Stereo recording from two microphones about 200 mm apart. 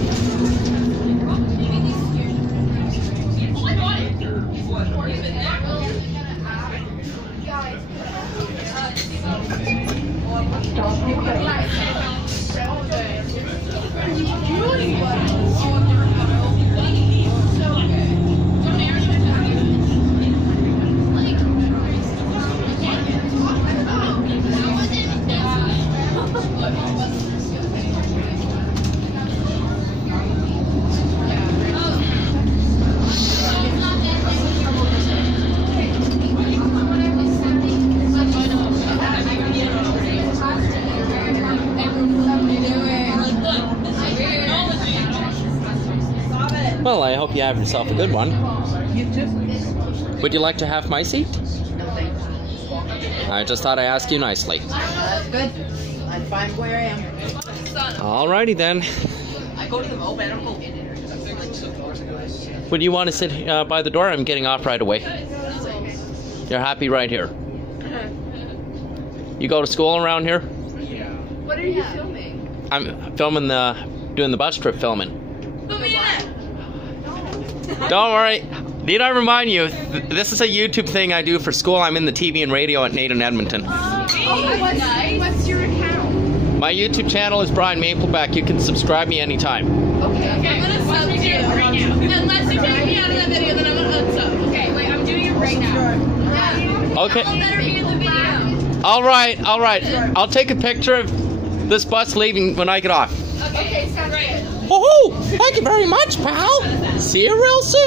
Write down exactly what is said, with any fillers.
Well, I hope you have yourself a good one. You too. Would you like to have my seat? No, thank you. I just thought I'd ask you nicely. That's good. I'm fine where I am. Alrighty then. I go to the mall, but I don't go in it. Would you want to sit uh, by the door? I'm getting off right away. You're happy right here. You go to school around here? Yeah. What are you filming? I'm filming the, doing the bus trip filming. Put me in it. Don't worry. Need I remind you, th this is a YouTube thing I do for school. I'm in the T V and radio at Nate in Edmonton. Oh, oh what's, nice. What's your account? My YouTube channel is Brian Mapleback. You can subscribe me anytime. Okay, okay. I'm gonna sub to you right now. Unless you take me out of that video, then I'm gonna unsub. Okay, wait, I'm doing it right now. Yeah. Okay. I'll better be in the video. All right, all right. I'll take a picture of this bus leaving when I get off. Okay, okay, sounds great. Woohoo! Thank you very much, pal. See you real soon.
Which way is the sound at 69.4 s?
5° left (ahead or behind).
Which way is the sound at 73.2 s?
5° left (ahead or behind).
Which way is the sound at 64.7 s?
5° left (ahead or behind).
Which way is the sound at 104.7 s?
35° right (ahead or behind).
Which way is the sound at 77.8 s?
5° right (ahead or behind).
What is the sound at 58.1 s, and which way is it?
Speech, 40° right (ahead or behind).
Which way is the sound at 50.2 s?
25° right (ahead or behind).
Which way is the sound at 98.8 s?
5° left (ahead or behind).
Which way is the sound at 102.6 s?
10° right (ahead or behind).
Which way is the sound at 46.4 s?
30° right (ahead or behind).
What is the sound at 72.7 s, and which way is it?
Speech, 15° right (ahead or behind).